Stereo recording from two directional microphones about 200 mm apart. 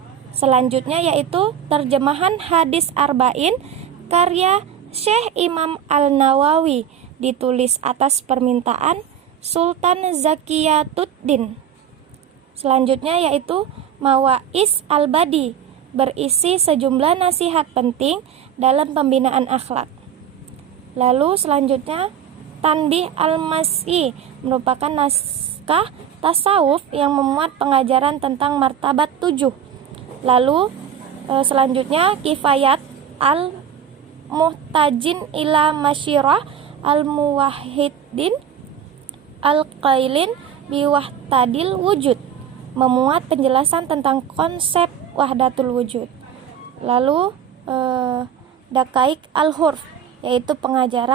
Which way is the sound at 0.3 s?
30° right (ahead or behind).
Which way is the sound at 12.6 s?
30° right (ahead or behind).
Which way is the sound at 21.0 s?
30° right (ahead or behind).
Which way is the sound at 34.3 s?
20° right (ahead or behind).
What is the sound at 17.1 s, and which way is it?
A woman's voice, 30° right (ahead or behind).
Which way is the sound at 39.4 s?
25° right (ahead or behind).